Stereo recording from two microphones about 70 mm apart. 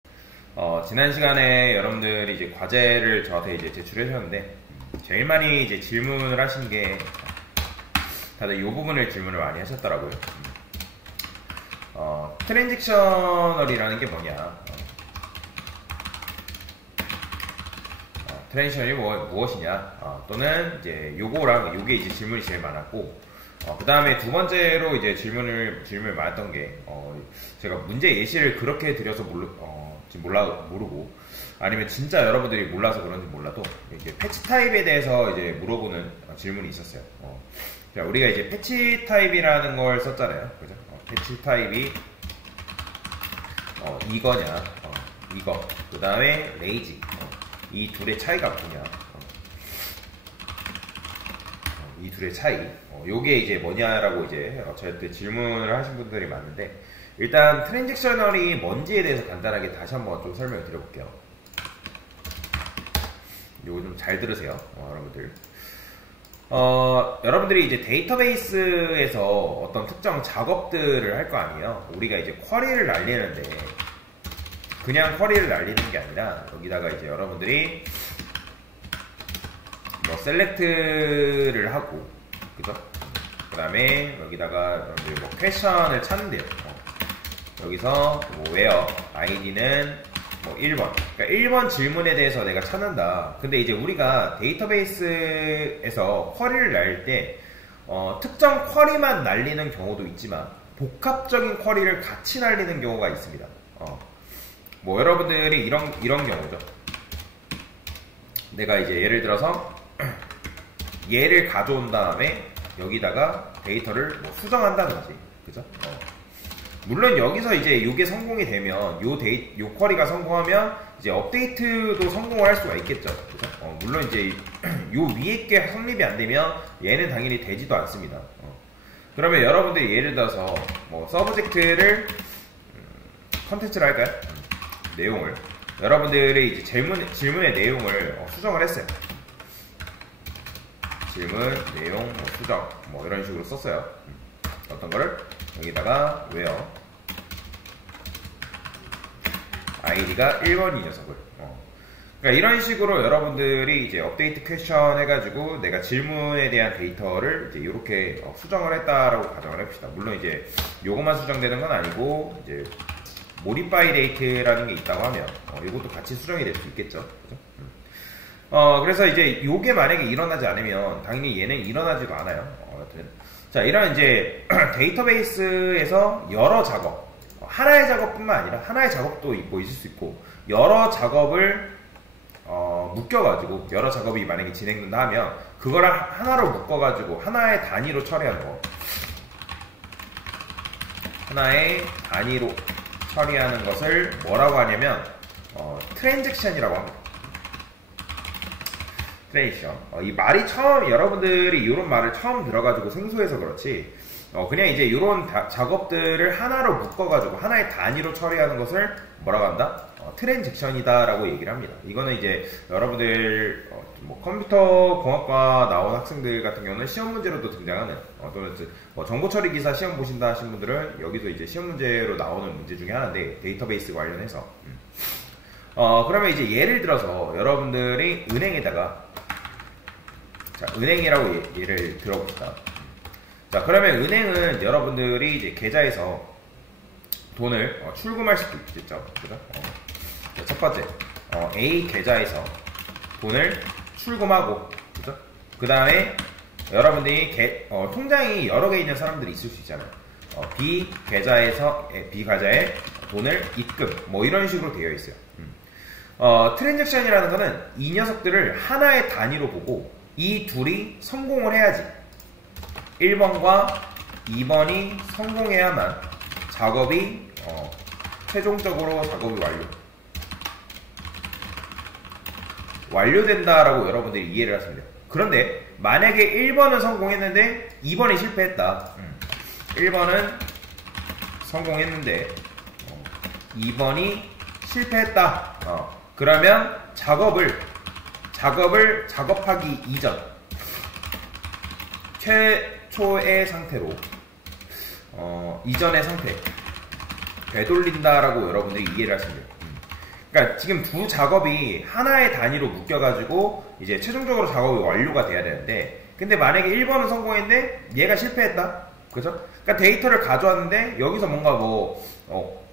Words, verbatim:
어, 지난 시간에 여러분들이 이제 과제를 저한테 이제 제출해 주셨는데, 제일 많이 이제 질문을 하신 게 다들 이 부분을 질문을 많이 하셨더라고요. 어, 트랜지셔널이라는 게 뭐냐? 어, 트랜지셔널이 뭐, 무엇이냐? 어, 또는 이제 요거랑 요게 이제 질문이 제일 많았고, 어, 그 다음에 두 번째로 이제 질문을 질문을 많았던 게, 어, 제가 문제 예시를 그렇게 드려서 모르, 어, 지금 몰라 모르고, 아니면 진짜 여러분들이 몰라서 그런지 몰라도 이제 패치 타입에 대해서 이제 물어보는 질문이 있었어요. 어, 자, 우리가 이제 패치 타입이라는 걸 썼잖아요, 그죠? 어, 패치 타입이 어, 이거냐, 어, 이거, 그 다음에 레이지, 어, 이 둘의 차이가 뭐냐, 어, 이 둘의 차이, 어, 요게 이제 뭐냐라고 이제 어, 저한테 질문을 하신 분들이 많은데, 일단 트랜지셔널이 뭔지에 대해서 간단하게 다시 한번 좀 설명을 드려볼게요. 요거 좀 잘 들으세요, 어, 여러분들. 어, 여러분들이 이제 데이터베이스에서 어떤 특정 작업들을 할 거 아니에요. 우리가 이제 쿼리를 날리는데, 그냥 쿼리를 날리는 게 아니라, 여기다가 이제 여러분들이 뭐 셀렉트를 하고, 그죠? 그 다음에 여기다가 여러분들이 뭐 퀘션을 찾는데요. 어. 여기서 뭐 where 아이디는 뭐 일 번, 그러니까 일 번 질문에 대해서 내가 찾는다. 근데 이제 우리가 데이터베이스에서 쿼리를 날릴 때 어, 특정 쿼리만 날리는 경우도 있지만 복합적인 쿼리를 같이 날리는 경우가 있습니다. 어, 뭐 여러분들이 이런 이런 경우죠. 내가 이제 예를 들어서 얘를 가져온 다음에 여기다가 데이터를 뭐 수정한다든지, 그죠? 어. 물론 여기서 이제 이게 성공이 되면 요 데이 요 쿼리가 성공하면 이제 업데이트도 성공을 할 수가 있겠죠. 그죠? 어, 물론 이제 요 위에 게 성립이 안 되면 얘는 당연히 되지도 않습니다. 어. 그러면 여러분들이 예를 들어서 뭐 서브젝트를 음, 컨텐츠를 할까요? 음, 내용을 여러분들이 이제 질문 질문의 내용을 어, 수정을 했어요. 질문 내용 뭐 수정 뭐 이런 식으로 썼어요. 음, 어떤 거를 여기다가 where 아이디가 일 번 이 녀석을 어. 그러니까 이런 식으로 여러분들이 이제 업데이트 퀘션 해가지고 내가 질문에 대한 데이터를 이제 이렇게 어, 수정을 했다라고 가정을 해봅시다. 물론 이제 요것만 수정되는 건 아니고 이제 modify date라는 게 있다고 하면 어, 이것도 같이 수정이 될 수 있겠죠. 그죠? 음. 어, 그래서 이제 요게 만약에 일어나지 않으면 당연히 얘는 일어나지도 않아요. 어, 여튼. 자, 이런 이제 데이터베이스에서 여러 작업, 하나의 작업뿐만 아니라 하나의 작업도 뭐 있을 수 있고 여러 작업을 어, 묶여가지고 여러 작업이 만약에 진행된다 하면 그거를 하나로 묶어가지고 하나의 단위로 처리하는 거, 하나의 단위로 처리하는 것을 뭐라고 하냐면 어, 트랜잭션이라고 합니다. 트랜잭션. 어, 이 말이 처음, 여러분들이 이런 말을 처음 들어가지고 생소해서 그렇지, 어, 그냥 이제 이런 작업들을 하나로 묶어가지고 하나의 단위로 처리하는 것을 뭐라고 한다? 어, 트랜잭션이다 라고 얘기를 합니다. 이거는 이제 여러분들 어, 뭐 컴퓨터 공학과 나온 학생들 같은 경우는 시험 문제로도 등장하는, 어, 또는 뭐 정보처리 기사 시험 보신다 하신 분들은 여기서 이제 시험 문제로 나오는 문제 중에 하나인데, 데이터베이스 관련해서. 음. 어, 그러면 이제 예를 들어서 여러분들이 은행에다가, 자, 은행이라고 예, 예를 들어봅시다. 자, 그러면 은행은 여러분들이 이제 계좌에서 돈을 어, 출금할 수도 있겠죠. 그죠? 어. 자, 첫 번째, 어, A 계좌에서 돈을 출금하고, 그죠? 그 다음에 여러분들이 개, 어, 통장이 여러 개 있는 사람들이 있을 수 있잖아요. 어, B 계좌에서, 에, B 계좌에 돈을 입금, 뭐 이런 식으로 되어 있어요. 음. 어, 트랜잭션이라는 거는 이 녀석들을 하나의 단위로 보고 이 둘이 성공을 해야지, 일 번과 이 번이 성공해야만 작업이 어, 최종적으로 작업이 완료 완료된다라고 여러분들이 이해를 하십니다. 그런데 만약에 일 번은 성공했는데 이 번이 실패했다. 음. 일 번은 성공했는데 어, 이 번이 실패했다. 어, 그러면 작업을 작업을 작업하기 이전 최초의 상태로 어, 이전의 상태 되돌린다라고 여러분들이 이해를 하시면 돼요. 음. 그러니까 지금 두 작업이 하나의 단위로 묶여가지고 이제 최종적으로 작업이 완료가 돼야 되는데, 근데 만약에 일 번은 성공했는데 얘가 실패했다. 그죠? 그러니까 데이터를 가져왔는데 여기서 뭔가 뭐 어,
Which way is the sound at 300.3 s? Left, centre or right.
Right.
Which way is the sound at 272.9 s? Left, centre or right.
Right.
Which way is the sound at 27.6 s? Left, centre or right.
Right.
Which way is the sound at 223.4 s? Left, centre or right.
Right.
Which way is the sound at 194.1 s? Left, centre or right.
Right.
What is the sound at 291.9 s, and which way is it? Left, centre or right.
Speech, right.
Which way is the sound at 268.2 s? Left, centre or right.
Right.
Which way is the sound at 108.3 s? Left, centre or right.
Right.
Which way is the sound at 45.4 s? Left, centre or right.
Right.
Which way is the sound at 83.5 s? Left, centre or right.
Right.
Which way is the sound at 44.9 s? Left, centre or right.
Right.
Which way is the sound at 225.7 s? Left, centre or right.
Right.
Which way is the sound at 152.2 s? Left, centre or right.
Right.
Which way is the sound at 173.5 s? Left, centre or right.
Right.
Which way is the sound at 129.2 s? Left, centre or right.
Right.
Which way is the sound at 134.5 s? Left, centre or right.
Right.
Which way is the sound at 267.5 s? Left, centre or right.
Right.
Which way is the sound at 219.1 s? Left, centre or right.
Right.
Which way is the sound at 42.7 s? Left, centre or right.
Right.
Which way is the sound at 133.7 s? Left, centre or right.
Right.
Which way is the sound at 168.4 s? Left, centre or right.
Right.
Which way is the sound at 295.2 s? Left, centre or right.
Right.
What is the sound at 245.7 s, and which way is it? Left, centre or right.
Speech, right.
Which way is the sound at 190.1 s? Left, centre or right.
Right.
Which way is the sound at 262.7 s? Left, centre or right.
Right.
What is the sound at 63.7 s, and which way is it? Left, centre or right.
Speech, right.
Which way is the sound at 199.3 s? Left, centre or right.
Right.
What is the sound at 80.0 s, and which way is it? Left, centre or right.
A man's voice, right.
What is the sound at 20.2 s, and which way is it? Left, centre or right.
Speech, right.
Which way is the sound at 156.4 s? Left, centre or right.
Right.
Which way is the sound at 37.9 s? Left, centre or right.
Right.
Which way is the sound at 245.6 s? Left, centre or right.
Right.